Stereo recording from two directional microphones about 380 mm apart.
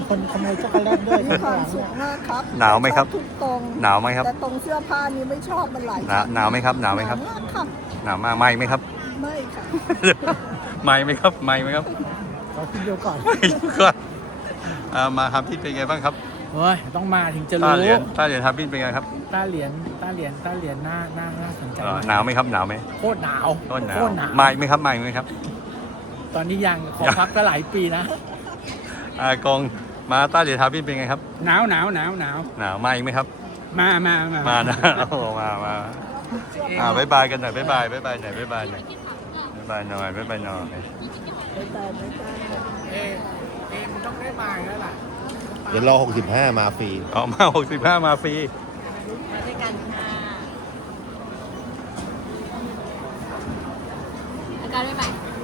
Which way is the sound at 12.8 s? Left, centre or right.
Centre.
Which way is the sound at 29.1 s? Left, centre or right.
Centre.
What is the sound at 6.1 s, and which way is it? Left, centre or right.
Speech, centre.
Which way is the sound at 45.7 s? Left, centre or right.
Right.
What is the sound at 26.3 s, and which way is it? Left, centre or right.
Speech, centre.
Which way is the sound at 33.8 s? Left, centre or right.
Centre.